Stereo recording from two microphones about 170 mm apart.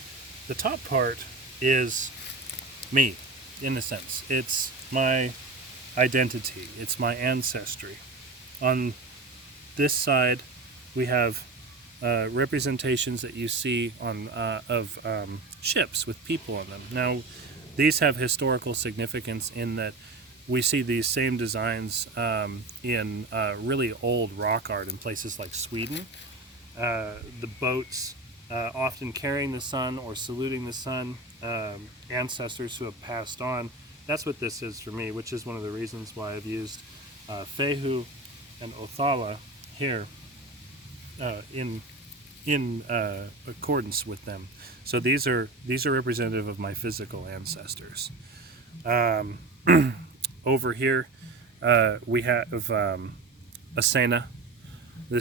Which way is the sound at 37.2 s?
25° right (ahead or behind).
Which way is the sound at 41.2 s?
45° right (ahead or behind).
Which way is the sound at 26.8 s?
15° right (ahead or behind).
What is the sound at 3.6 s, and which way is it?
Speech, 55° right (ahead or behind).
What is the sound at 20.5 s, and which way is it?
Speech, 90° right.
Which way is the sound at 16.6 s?
70° right (ahead or behind).